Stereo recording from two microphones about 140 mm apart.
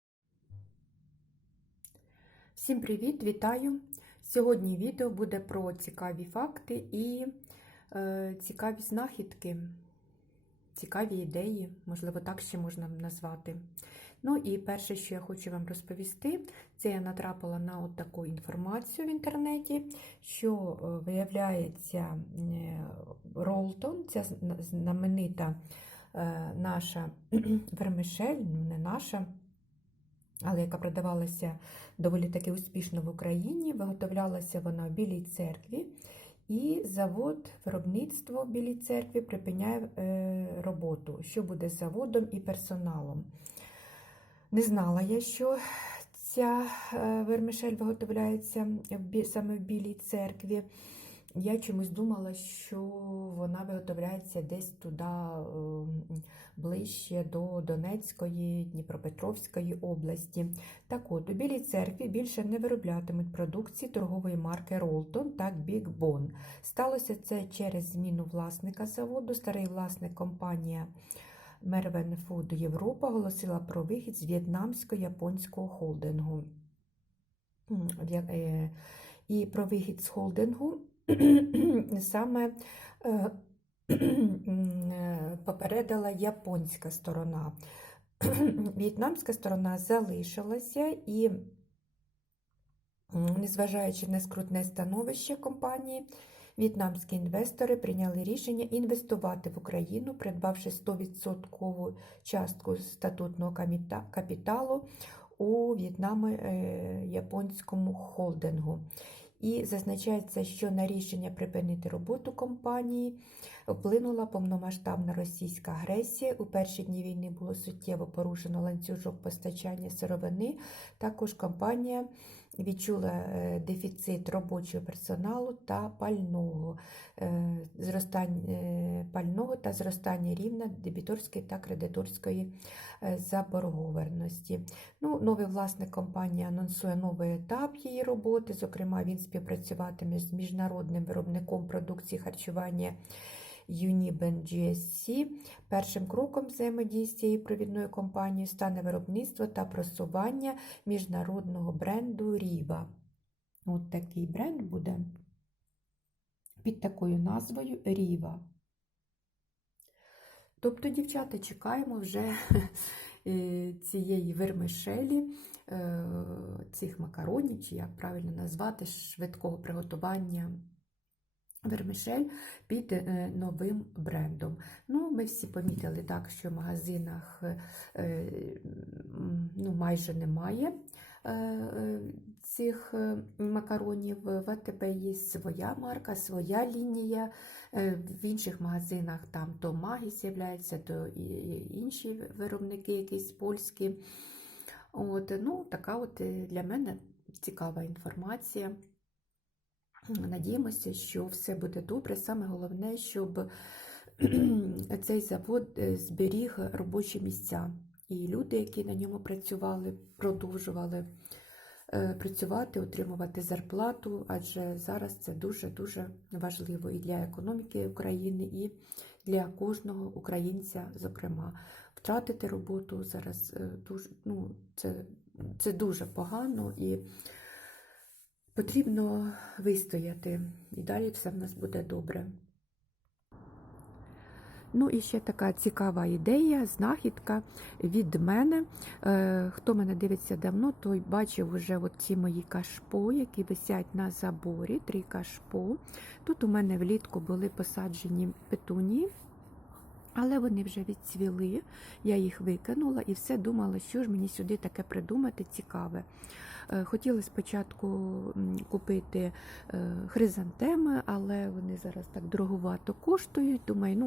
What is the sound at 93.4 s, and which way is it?
Speech, 30° left (ahead or behind).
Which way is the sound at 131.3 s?
5° left (ahead or behind).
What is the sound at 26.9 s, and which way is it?
Speech, 15° left (ahead or behind).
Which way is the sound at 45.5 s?
25° left (ahead or behind).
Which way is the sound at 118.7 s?
35° left (ahead or behind).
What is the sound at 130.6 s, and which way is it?
Speech, 35° left (ahead or behind).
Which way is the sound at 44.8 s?
25° left (ahead or behind).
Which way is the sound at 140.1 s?
35° left (ahead or behind).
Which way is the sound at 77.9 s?
30° left (ahead or behind).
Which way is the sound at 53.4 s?
20° left (ahead or behind).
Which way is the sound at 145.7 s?
Centre (ahead or behind).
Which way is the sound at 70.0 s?
5° left (ahead or behind).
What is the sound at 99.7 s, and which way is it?
Speech, centre (ahead or behind).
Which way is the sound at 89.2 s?
25° left (ahead or behind).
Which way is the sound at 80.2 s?
5° left (ahead or behind).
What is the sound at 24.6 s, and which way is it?
Speech, 10° left (ahead or behind).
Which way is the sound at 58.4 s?
20° left (ahead or behind).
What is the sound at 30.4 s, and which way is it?
A woman's voice, 10° left (ahead or behind).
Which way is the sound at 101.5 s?
10° left (ahead or behind).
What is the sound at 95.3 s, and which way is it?
Speech, 5° left (ahead or behind).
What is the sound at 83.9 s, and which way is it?
Speech, 20° left (ahead or behind).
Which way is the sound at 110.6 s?
20° left (ahead or behind).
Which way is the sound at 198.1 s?
25° left (ahead or behind).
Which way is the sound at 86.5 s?
30° left (ahead or behind).